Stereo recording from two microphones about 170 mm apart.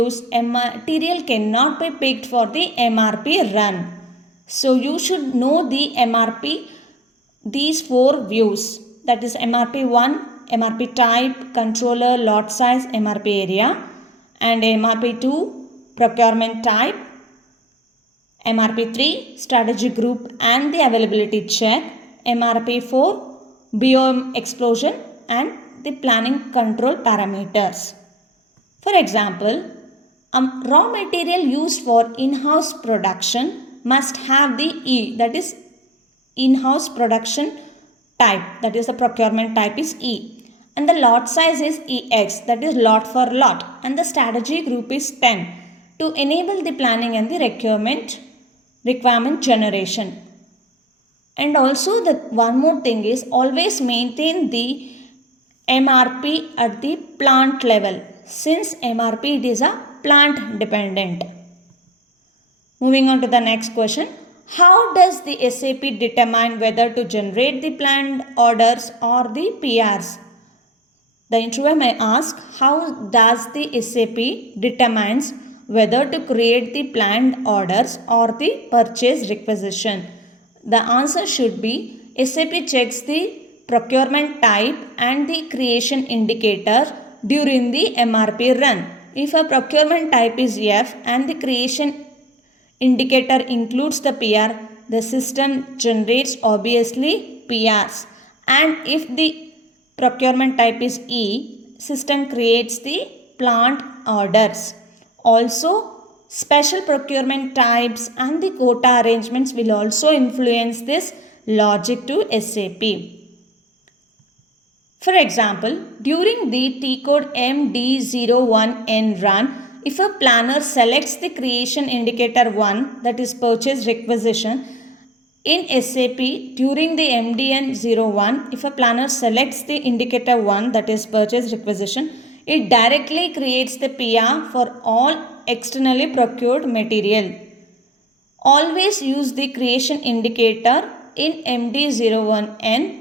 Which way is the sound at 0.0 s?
40° left (ahead or behind).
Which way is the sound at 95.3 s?
45° left (ahead or behind).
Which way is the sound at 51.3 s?
40° left (ahead or behind).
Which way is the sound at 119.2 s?
40° left (ahead or behind).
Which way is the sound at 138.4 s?
45° left (ahead or behind).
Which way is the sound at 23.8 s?
40° left (ahead or behind).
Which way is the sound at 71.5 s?
40° left (ahead or behind).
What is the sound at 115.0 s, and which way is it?
A woman's voice, 45° left (ahead or behind).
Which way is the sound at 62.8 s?
45° left (ahead or behind).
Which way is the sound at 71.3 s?
40° left (ahead or behind).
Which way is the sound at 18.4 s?
40° left (ahead or behind).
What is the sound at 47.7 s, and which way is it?
A woman's voice, 40° left (ahead or behind).